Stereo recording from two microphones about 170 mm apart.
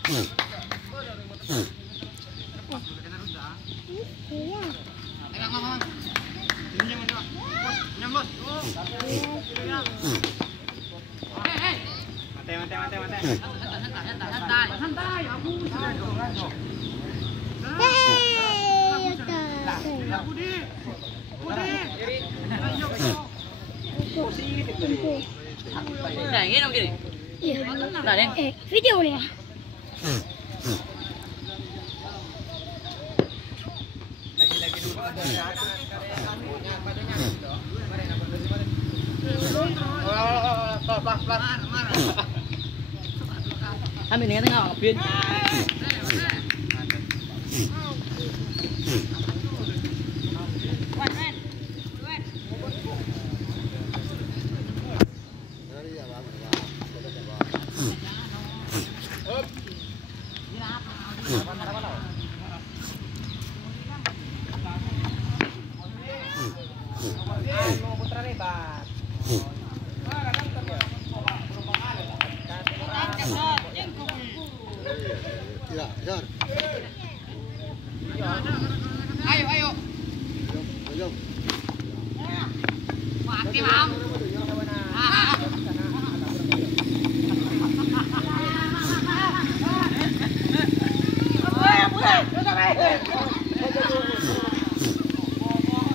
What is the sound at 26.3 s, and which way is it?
A woman's voice, 10° left (ahead or behind).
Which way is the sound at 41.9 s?
35° right (ahead or behind).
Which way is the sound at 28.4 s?
40° left (ahead or behind).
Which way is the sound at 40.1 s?
15° right (ahead or behind).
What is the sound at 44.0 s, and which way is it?
A woman's voice, 40° left (ahead or behind).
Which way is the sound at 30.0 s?
20° right (ahead or behind).